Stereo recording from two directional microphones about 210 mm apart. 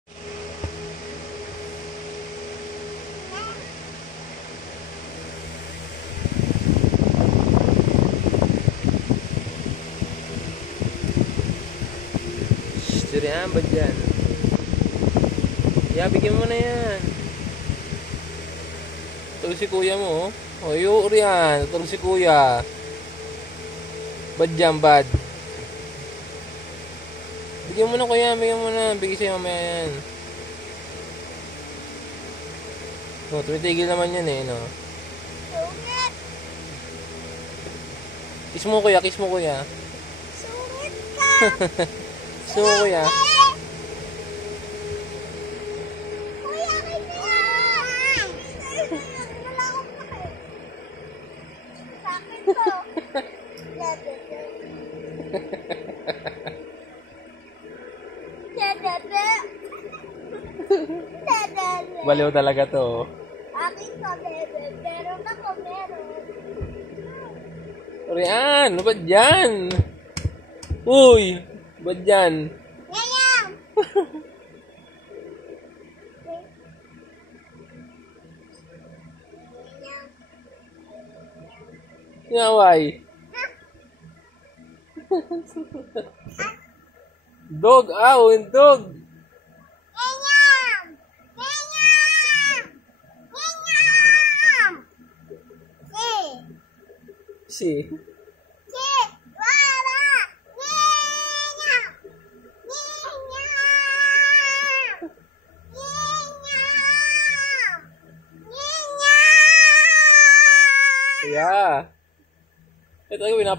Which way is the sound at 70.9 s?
30° left (ahead or behind).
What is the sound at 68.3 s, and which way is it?
Speech, 15° left (ahead or behind).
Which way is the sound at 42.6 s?
5° left (ahead or behind).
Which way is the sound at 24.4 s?
15° left (ahead or behind).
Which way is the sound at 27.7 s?
20° left (ahead or behind).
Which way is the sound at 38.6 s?
20° left (ahead or behind).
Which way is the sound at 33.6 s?
15° left (ahead or behind).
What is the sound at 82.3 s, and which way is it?
Speech, 20° left (ahead or behind).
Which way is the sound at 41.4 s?
20° left (ahead or behind).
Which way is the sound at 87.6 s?
10° left (ahead or behind).